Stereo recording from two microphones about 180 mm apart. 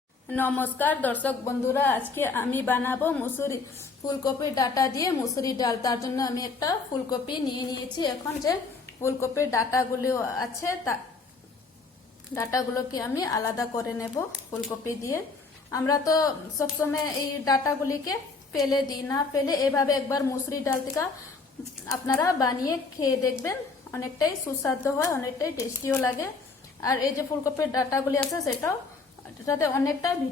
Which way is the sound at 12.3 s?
15° left (ahead or behind).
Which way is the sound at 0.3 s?
10° left (ahead or behind).